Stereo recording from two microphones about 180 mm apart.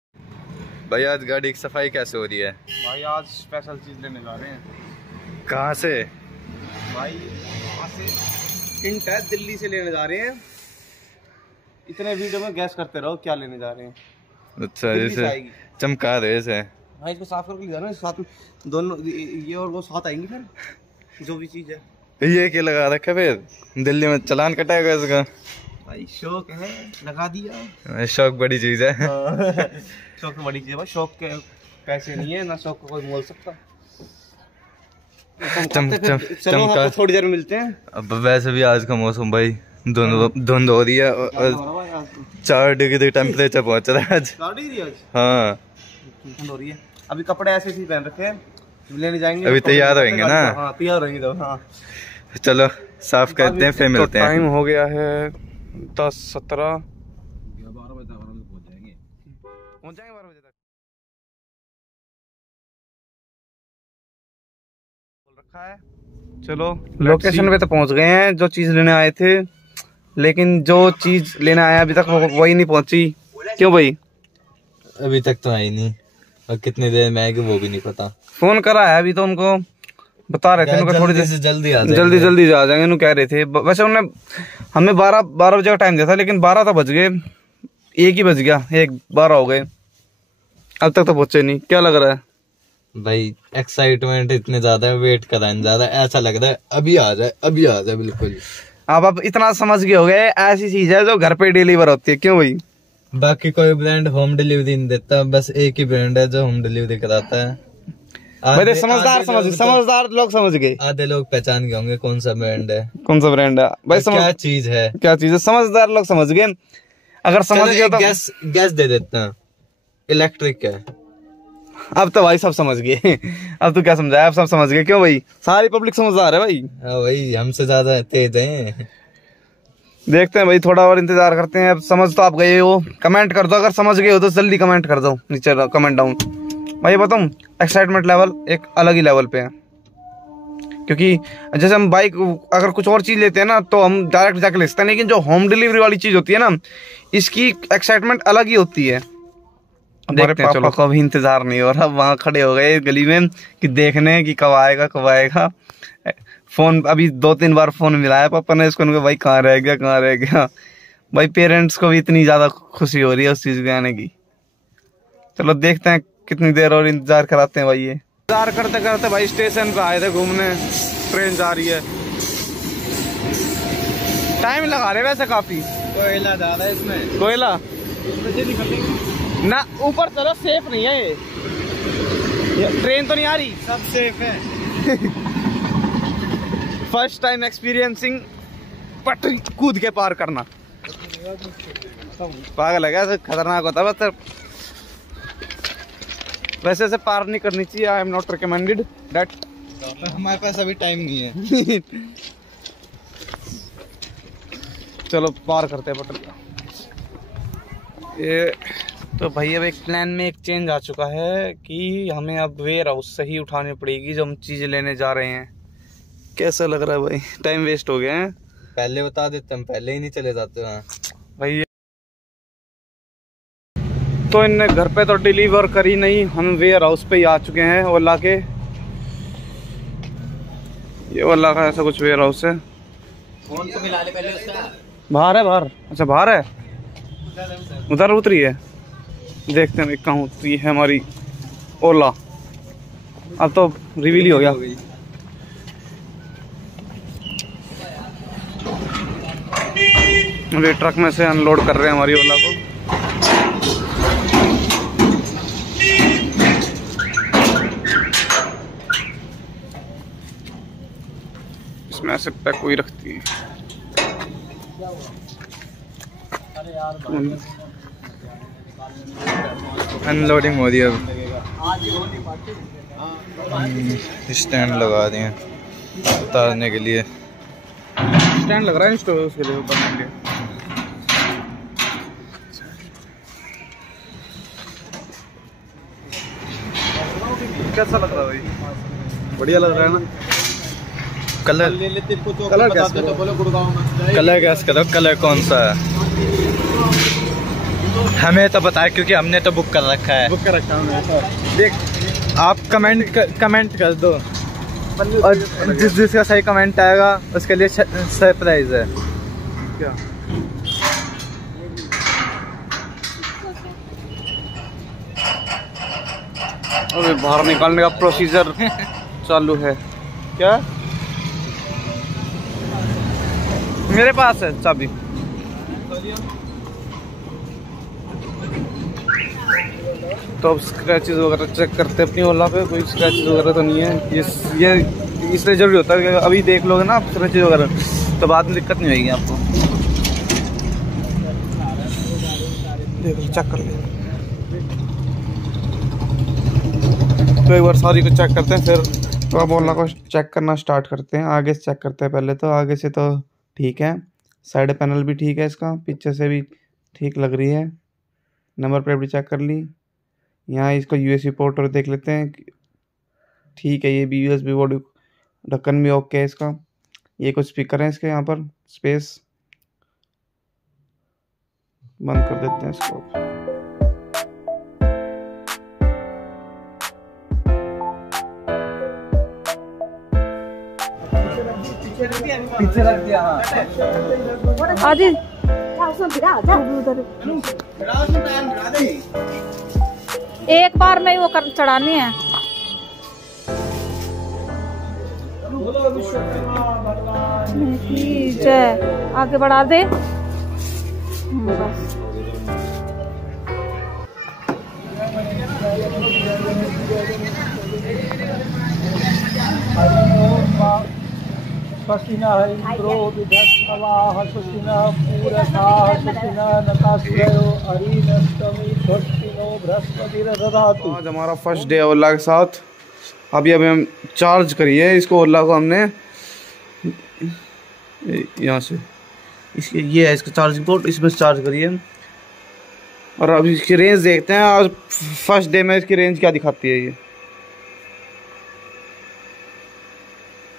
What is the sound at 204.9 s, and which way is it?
Speech, 25° left (ahead or behind).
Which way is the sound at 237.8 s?
5° left (ahead or behind).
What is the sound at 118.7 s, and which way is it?
Speech, 20° left (ahead or behind).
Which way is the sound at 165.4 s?
5° left (ahead or behind).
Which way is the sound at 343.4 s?
10° left (ahead or behind).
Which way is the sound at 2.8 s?
10° left (ahead or behind).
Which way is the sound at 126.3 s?
25° left (ahead or behind).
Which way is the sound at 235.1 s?
25° left (ahead or behind).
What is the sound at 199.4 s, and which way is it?
Keys jangling, 45° left (ahead or behind).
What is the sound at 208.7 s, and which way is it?
Speech, 15° left (ahead or behind).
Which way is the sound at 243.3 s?
15° left (ahead or behind).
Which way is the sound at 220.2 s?
30° left (ahead or behind).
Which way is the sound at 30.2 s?
5° left (ahead or behind).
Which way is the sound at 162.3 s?
5° left (ahead or behind).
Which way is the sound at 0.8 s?
20° left (ahead or behind).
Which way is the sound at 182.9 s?
5° left (ahead or behind).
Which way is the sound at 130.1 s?
5° left (ahead or behind).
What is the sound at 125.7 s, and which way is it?
Speech, 45° left (ahead or behind).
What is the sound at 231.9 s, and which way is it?
Speech, 5° left (ahead or behind).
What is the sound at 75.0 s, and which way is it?
Speech, 30° left (ahead or behind).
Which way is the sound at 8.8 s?
75° left (ahead or behind).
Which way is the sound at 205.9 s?
10° left (ahead or behind).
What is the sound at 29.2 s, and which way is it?
Speech, 25° left (ahead or behind).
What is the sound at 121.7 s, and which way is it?
Speech, centre (ahead or behind).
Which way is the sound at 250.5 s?
5° left (ahead or behind).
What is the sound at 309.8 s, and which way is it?
Speech, 60° right (ahead or behind).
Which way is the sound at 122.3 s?
40° left (ahead or behind).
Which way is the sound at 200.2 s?
60° left (ahead or behind).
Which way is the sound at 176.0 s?
65° left (ahead or behind).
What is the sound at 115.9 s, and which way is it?
Speech, 40° left (ahead or behind).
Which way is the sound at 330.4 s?
15° left (ahead or behind).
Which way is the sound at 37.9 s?
Centre (ahead or behind).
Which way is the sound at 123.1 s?
10° left (ahead or behind).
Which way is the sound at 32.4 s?
25° left (ahead or behind).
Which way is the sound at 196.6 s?
10° left (ahead or behind).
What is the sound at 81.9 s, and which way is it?
A man's voice, 10° left (ahead or behind).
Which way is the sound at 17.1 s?
35° left (ahead or behind).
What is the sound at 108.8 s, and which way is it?
A man's voice, 45° left (ahead or behind).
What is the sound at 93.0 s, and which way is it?
A man's voice, 30° left (ahead or behind).